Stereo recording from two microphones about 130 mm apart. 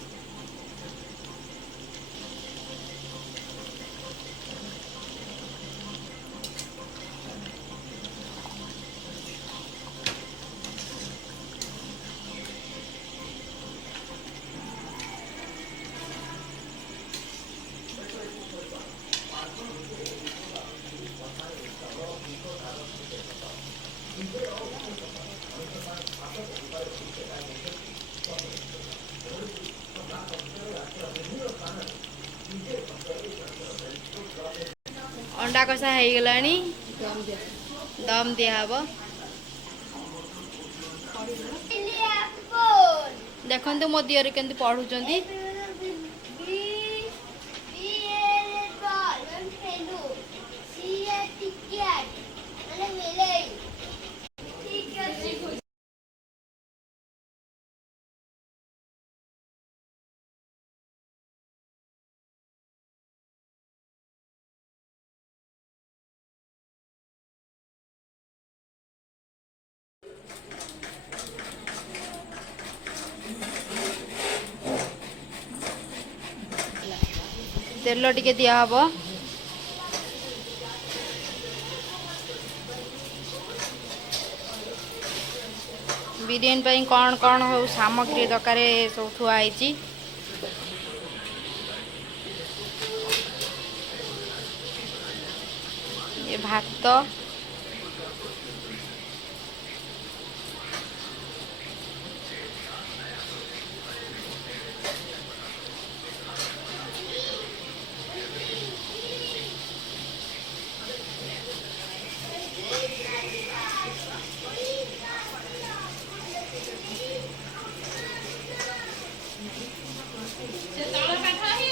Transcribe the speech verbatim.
अंडा कषा हो गलानी दम दिया हबो देखंतु मो दियर केंति पढुचंती तेल टिके दिया हबो बिरयानी पई कौन कौन हो सामग्री दरकार सब थुआई ये भात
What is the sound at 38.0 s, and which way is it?
Speech, 5° left (ahead or behind).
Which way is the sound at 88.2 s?
5° left (ahead or behind).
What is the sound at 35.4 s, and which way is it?
A woman's voice, centre (ahead or behind).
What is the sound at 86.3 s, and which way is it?
Speech, centre (ahead or behind).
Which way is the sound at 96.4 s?
15° right (ahead or behind).